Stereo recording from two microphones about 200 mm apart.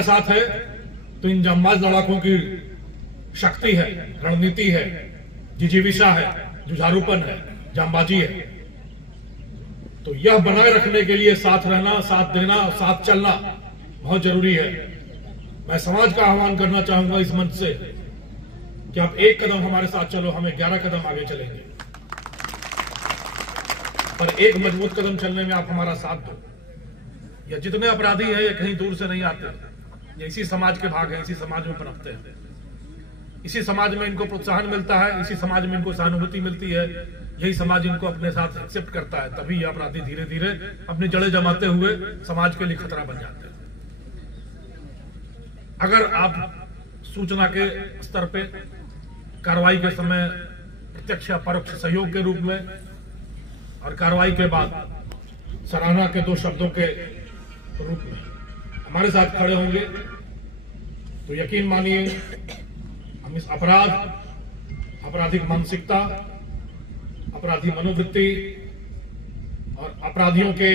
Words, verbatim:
साथ है तो इन जांबाज लड़ाकों की शक्ति है, रणनीति है, जिजीविषा है, जुझारूपन है, जांबाजी है। तो यह बनाए रखने के लिए साथ रहना, साथ देना, साथ चलना बहुत जरूरी है। मैं समाज का आह्वान करना चाहूंगा इस मंच से कि आप एक कदम हमारे साथ चलो, हमें ग्यारह कदम आगे चलेंगे, पर एक मजबूत कदम चलने में आप हमारा साथ दो। ये जितने अपराधी हैं ये कहीं दूर से नहीं आते, ये इसी समाज के भाग हैं, इसी समाज में पनपते हैं, इसी समाज में इनको प्रोत्साहन मिलता है, इसी समाज में इनको सहानुभूति मिलती है, यही समाज इनको अपने साथ एक्सेप्ट करता है। तभी ये अपराधी धीरे धीरे अपनी जड़ें जमाते हुए समाज के लिए खतरा बन जाते हैं। अगर आप सूचना के स्तर पे कार्रवाई के समय प्रत्यक्ष या परोक्ष सहयोग के रूप में और कार्रवाई के बाद सराहना के दो शब्दों के रूप में हमारे साथ खड़े होंगे तो यकीन मानिए हम इस अपराध, आपराधिक मानसिकता, अपराधी मनोवृत्ति और अपराधियों के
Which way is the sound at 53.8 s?
60° right (ahead or behind).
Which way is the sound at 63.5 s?
50° right (ahead or behind).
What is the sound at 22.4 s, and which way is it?
Typing, centre (ahead or behind).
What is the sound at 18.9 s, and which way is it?
A man's voice, 30° right (ahead or behind).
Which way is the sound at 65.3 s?
50° right (ahead or behind).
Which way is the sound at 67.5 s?
55° right (ahead or behind).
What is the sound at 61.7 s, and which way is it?
Speech, 45° right (ahead or behind).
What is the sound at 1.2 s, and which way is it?
A man's voice, 30° right (ahead or behind).